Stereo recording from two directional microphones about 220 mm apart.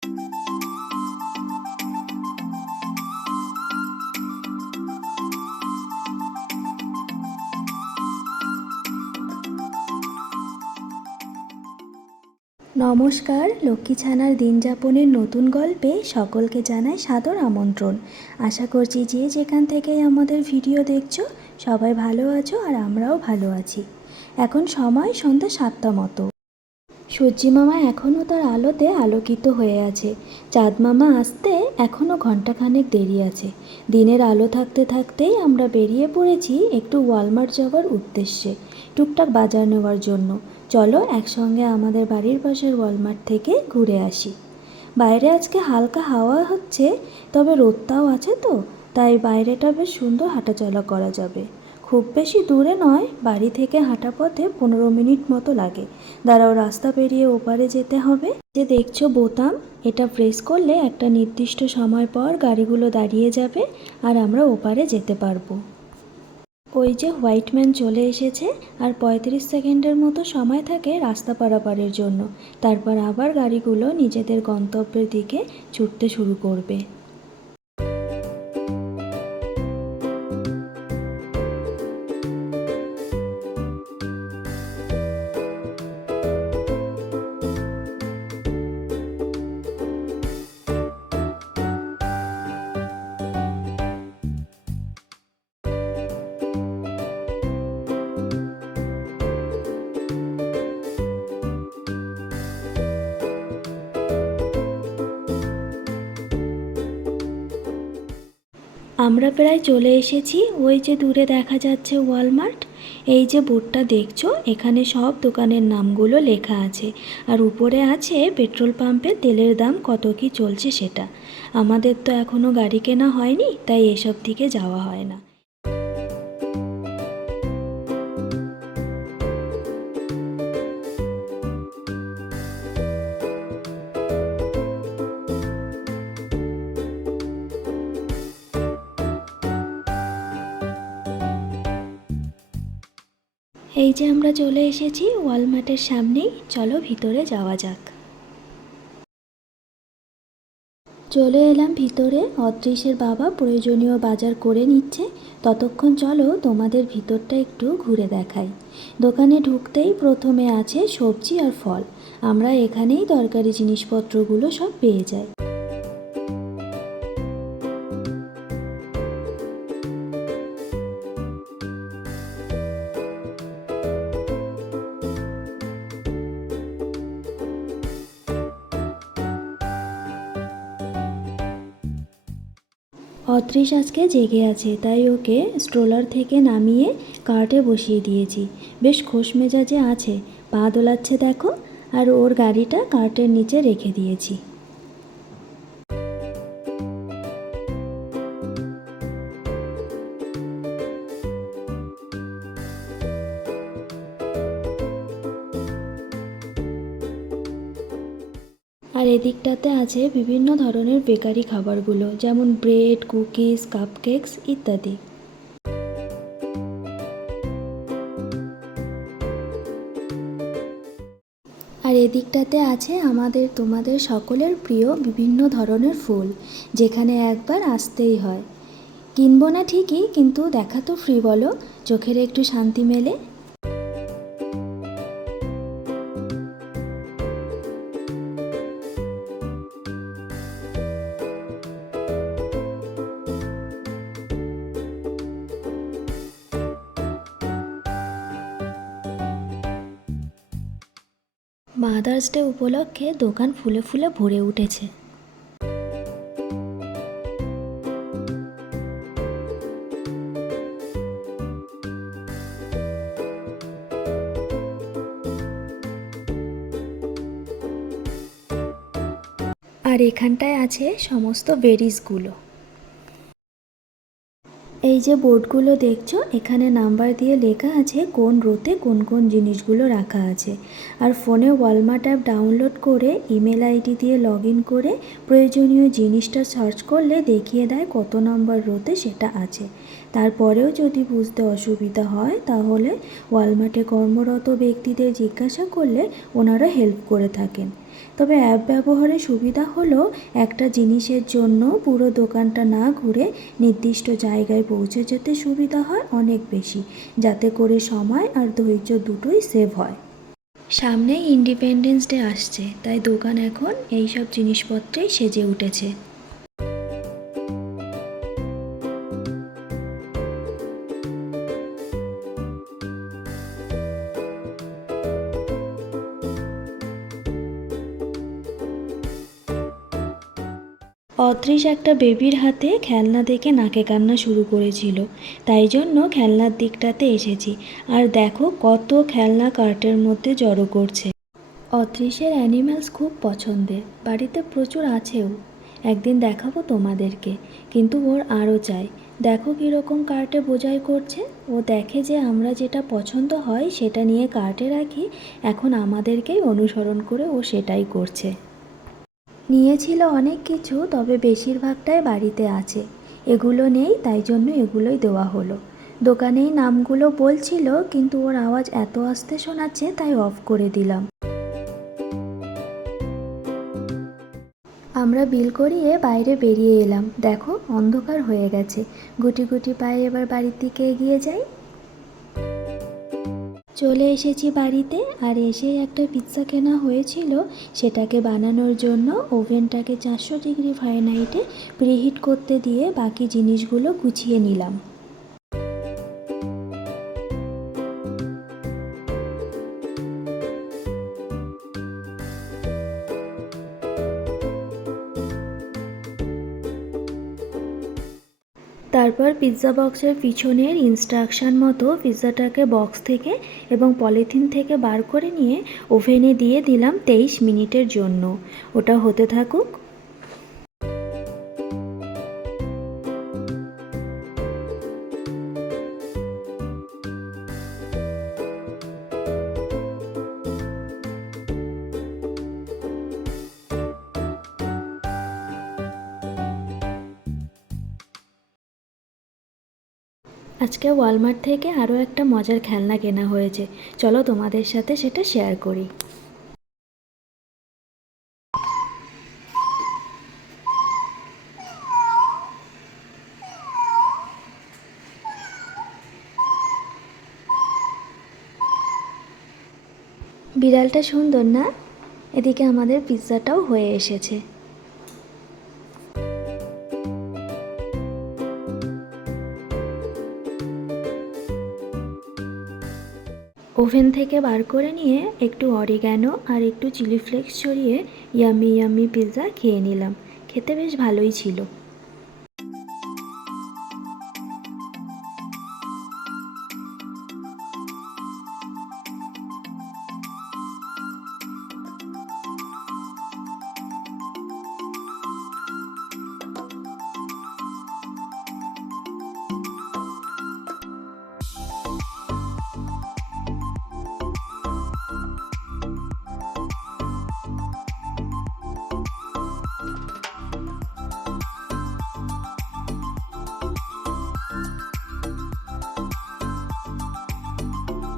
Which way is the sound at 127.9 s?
Centre (ahead or behind).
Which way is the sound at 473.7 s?
20° right (ahead or behind).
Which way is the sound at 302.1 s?
35° right (ahead or behind).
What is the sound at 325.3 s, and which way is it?
Music, centre (ahead or behind).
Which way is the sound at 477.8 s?
55° right (ahead or behind).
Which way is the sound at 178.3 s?
Centre (ahead or behind).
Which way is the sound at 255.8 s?
5° left (ahead or behind).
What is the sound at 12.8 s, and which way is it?
A woman's voice, 20° right (ahead or behind).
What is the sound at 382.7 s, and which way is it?
Music, 5° left (ahead or behind).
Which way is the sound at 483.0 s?
Centre (ahead or behind).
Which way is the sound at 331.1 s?
30° right (ahead or behind).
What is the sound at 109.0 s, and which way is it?
Speech, 15° right (ahead or behind).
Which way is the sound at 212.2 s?
20° right (ahead or behind).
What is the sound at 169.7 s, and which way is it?
Music, centre (ahead or behind).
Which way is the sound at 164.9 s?
25° right (ahead or behind).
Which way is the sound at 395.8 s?
5° left (ahead or behind).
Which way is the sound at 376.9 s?
15° right (ahead or behind).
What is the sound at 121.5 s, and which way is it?
A woman's voice, 20° right (ahead or behind).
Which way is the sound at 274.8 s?
30° right (ahead or behind).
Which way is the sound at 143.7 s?
15° right (ahead or behind).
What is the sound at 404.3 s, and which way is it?
Music, centre (ahead or behind).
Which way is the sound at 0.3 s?
Centre (ahead or behind).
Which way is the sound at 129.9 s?
5° left (ahead or behind).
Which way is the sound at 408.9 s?
25° right (ahead or behind).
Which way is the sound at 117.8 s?
20° right (ahead or behind).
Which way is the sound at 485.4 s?
Centre (ahead or behind).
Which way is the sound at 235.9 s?
Centre (ahead or behind).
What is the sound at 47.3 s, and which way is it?
A woman's voice, 25° right (ahead or behind).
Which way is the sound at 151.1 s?
25° right (ahead or behind).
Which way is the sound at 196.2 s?
5° left (ahead or behind).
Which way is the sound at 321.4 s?
5° left (ahead or behind).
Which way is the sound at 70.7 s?
25° right (ahead or behind).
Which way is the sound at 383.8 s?
20° right (ahead or behind).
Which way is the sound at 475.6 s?
25° right (ahead or behind).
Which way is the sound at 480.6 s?
25° right (ahead or behind).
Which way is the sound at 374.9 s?
15° right (ahead or behind).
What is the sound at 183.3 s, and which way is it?
A woman's voice, 20° right (ahead or behind).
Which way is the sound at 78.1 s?
5° left (ahead or behind).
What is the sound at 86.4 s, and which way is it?
Music, centre (ahead or behind).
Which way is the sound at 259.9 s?
5° left (ahead or behind).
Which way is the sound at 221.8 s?
20° right (ahead or behind).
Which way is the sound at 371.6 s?
5° left (ahead or behind).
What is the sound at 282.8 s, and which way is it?
Speech, 30° right (ahead or behind).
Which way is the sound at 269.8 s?
40° right (ahead or behind).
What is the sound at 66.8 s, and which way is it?
A woman's voice, 25° right (ahead or behind).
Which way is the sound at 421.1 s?
5° left (ahead or behind).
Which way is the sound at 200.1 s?
Centre (ahead or behind).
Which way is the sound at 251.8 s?
35° right (ahead or behind).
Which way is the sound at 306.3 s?
40° right (ahead or behind).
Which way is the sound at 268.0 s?
Centre (ahead or behind).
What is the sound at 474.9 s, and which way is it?
Speech, 60° right (ahead or behind).